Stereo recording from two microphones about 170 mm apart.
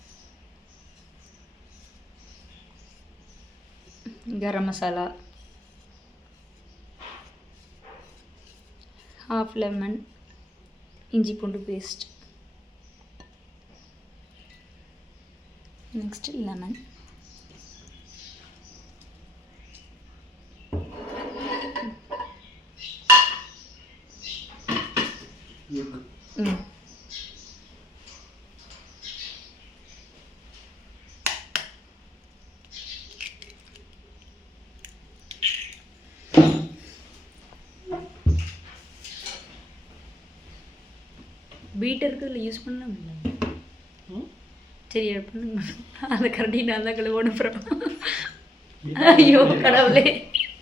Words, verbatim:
garam masala, half lemon, ఇంజి పూండు paste, next lemon, பீட்டருக்கு use பண்ண சரி பண்ணுங்க அந்த கரண்டி நான் தான் கழுவோன்னு அப்புறம் ஐயோ கடவுளே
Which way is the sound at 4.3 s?
Centre (ahead or behind).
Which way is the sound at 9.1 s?
Centre (ahead or behind).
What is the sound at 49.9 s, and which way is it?
A woman's voice, 5° right (ahead or behind).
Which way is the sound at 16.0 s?
20° right (ahead or behind).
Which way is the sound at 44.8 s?
5° right (ahead or behind).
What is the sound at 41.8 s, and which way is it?
A woman's voice, 10° right (ahead or behind).